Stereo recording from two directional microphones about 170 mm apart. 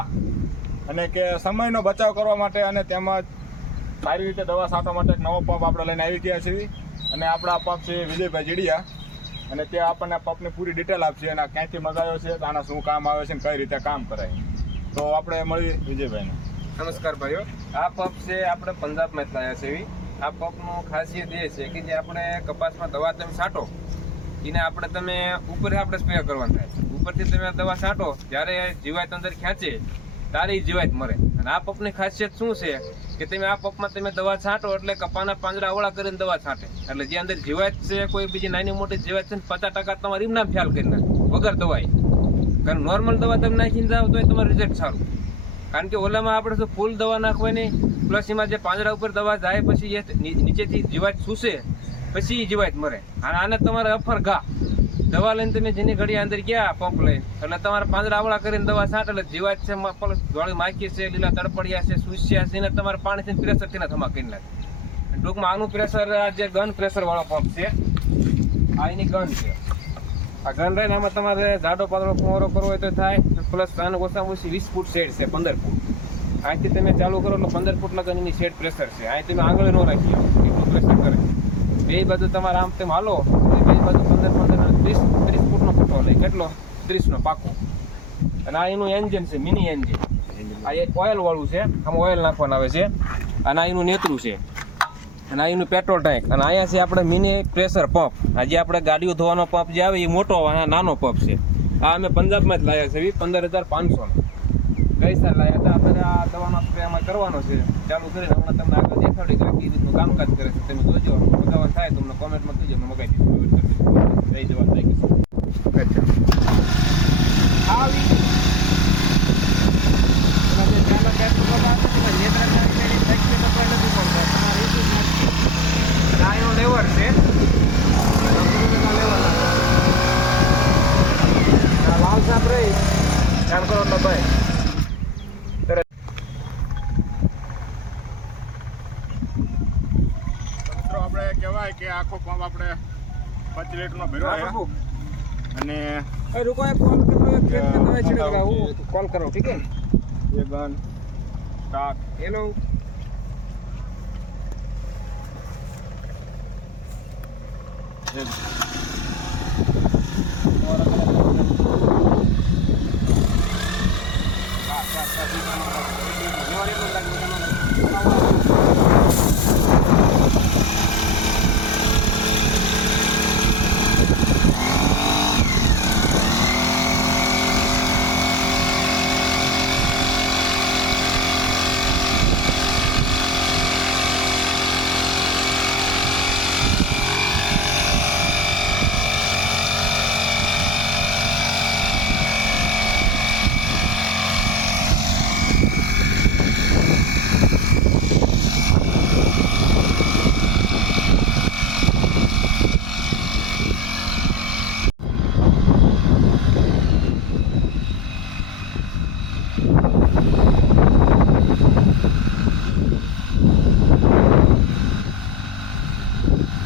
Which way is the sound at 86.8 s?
10° right (ahead or behind).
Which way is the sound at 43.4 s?
Centre (ahead or behind).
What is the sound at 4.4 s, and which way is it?
Speech, 10° right (ahead or behind).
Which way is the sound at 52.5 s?
Centre (ahead or behind).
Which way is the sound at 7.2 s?
15° right (ahead or behind).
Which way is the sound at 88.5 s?
5° right (ahead or behind).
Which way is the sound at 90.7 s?
20° right (ahead or behind).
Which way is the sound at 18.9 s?
Centre (ahead or behind).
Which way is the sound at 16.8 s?
5° left (ahead or behind).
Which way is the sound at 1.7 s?
15° right (ahead or behind).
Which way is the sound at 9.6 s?
15° right (ahead or behind).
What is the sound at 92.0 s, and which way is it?
Speech, 30° right (ahead or behind).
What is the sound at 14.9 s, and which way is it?
Speech, 15° right (ahead or behind).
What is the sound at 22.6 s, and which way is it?
A man's voice, centre (ahead or behind).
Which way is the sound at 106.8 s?
15° right (ahead or behind).